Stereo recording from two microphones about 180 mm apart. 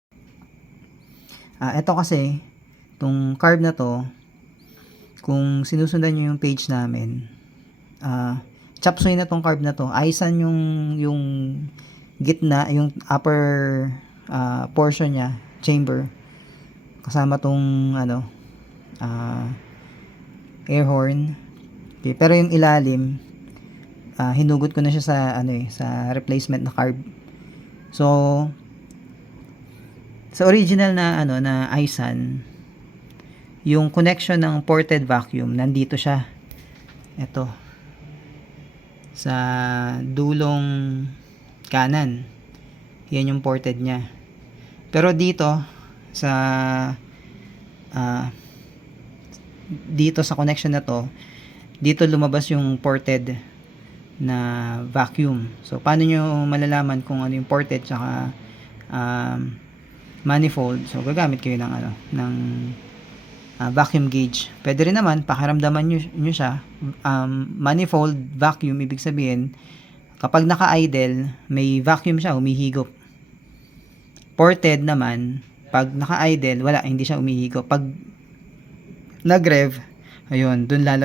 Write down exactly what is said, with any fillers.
Uh, ito kasi, itong carb na to, kung sinusundan nyo yung page namin, uh, chop suey na tong carb na to. Aysan yung, yung gitna, yung upper uh, portion niya, chamber. Kasama tong, ano, uh, air horn. Okay, pero yung ilalim, uh, hinugot ko na siya sa, ano eh, sa replacement na carb. So, sa original na, ano, na Aisin, yung connection ng ported vacuum, nandito siya. Ito. Sa dulong kanan. Yan yung ported niya. Pero dito, sa, uh, dito sa connection na to, dito lumabas yung ported na vacuum. So, paano nyo malalaman kung ano yung ported tsaka um, manifold? So, gagamit kayo ng, ano, ng Uh, vacuum gauge. Pwede rin naman, pakiramdaman nyo, nyo siya. Um, manifold vacuum, ibig sabihin, kapag naka-idle, may vacuum siya, humihigop. Ported naman, pag naka-idle, wala, hindi siya humihigop. Pag nag-rev, ayun, dun lalabas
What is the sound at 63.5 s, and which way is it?
Speech, 10° right (ahead or behind).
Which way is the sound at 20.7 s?
25° left (ahead or behind).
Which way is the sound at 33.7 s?
10° left (ahead or behind).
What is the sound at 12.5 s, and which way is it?
Speech, 20° left (ahead or behind).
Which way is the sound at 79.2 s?
5° right (ahead or behind).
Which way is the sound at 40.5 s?
Centre (ahead or behind).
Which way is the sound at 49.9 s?
5° left (ahead or behind).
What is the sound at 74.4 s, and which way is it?
Speech, 10° left (ahead or behind).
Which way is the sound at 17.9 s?
20° left (ahead or behind).